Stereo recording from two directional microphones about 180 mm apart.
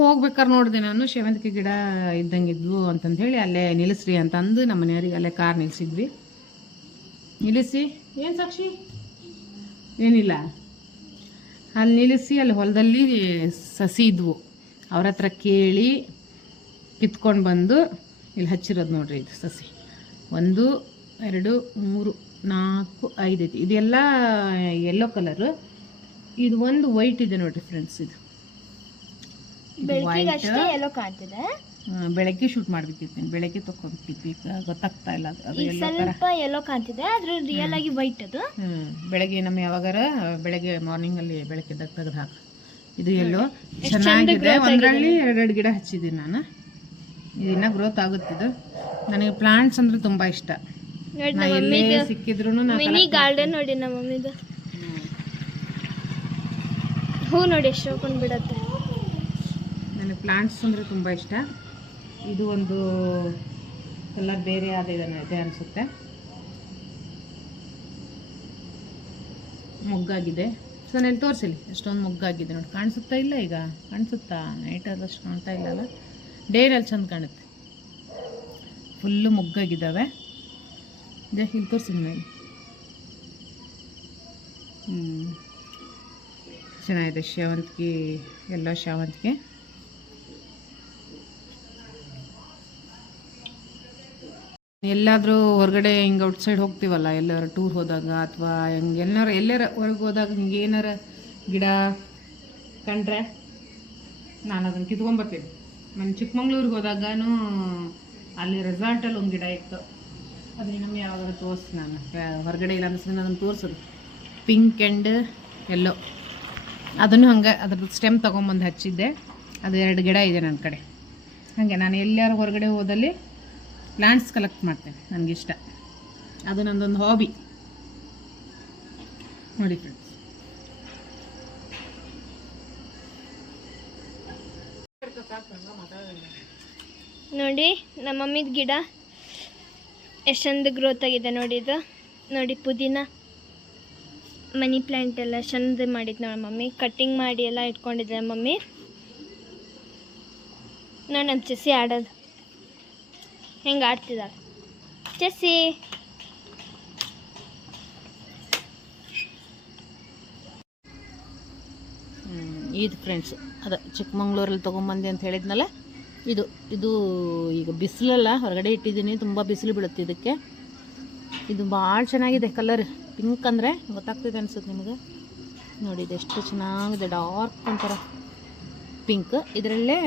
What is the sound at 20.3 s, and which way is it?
Speech, 85° left.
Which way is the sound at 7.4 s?
80° left.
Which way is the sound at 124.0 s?
60° left (ahead or behind).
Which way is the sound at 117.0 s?
90° left.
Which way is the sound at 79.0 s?
55° left (ahead or behind).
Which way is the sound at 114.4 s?
85° left.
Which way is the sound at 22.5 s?
90° left.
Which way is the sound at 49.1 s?
80° left.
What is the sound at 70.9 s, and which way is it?
Speech, 70° left (ahead or behind).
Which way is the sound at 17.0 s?
65° left (ahead or behind).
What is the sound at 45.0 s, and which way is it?
A woman's voice, 60° left (ahead or behind).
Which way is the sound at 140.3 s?
5° right (ahead or behind).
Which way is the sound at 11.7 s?
65° left (ahead or behind).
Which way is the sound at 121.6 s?
50° left (ahead or behind).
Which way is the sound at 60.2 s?
60° left (ahead or behind).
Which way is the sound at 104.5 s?
10° right (ahead or behind).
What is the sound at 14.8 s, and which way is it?
A woman's voice, 65° left (ahead or behind).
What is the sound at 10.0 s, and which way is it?
Speech, 70° left (ahead or behind).